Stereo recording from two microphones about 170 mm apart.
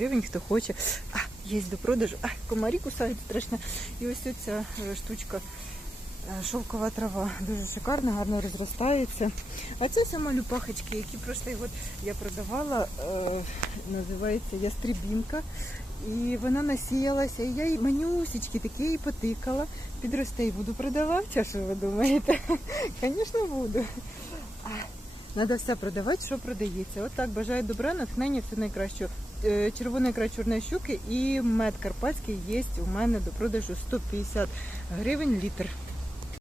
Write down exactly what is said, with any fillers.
гривень, хто хоче. А, є до продажу. А, комарі кусають страшно. І ось ця штучка, шовкова трава. Дуже шикарна, гарно розростається. А це саме люпахочки, які прошлий год я продавала. Е, називається ястребінка. І вона насіялася, і я її манюсечки такі її потикала. Підросте і буду продавати, а що ви думаєте? Звісно, буду. Треба все продавати, що продається. От так, бажаю добра, натхнення, все найкраще. Червона ікра чорної щуки і мед карпатський є у мене до продажу сто п'ятдесят гривень літр.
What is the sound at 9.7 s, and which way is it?
Speech, 25° left (ahead or behind).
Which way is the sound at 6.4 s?
5° right (ahead or behind).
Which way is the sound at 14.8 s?
20° left (ahead or behind).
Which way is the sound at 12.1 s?
5° right (ahead or behind).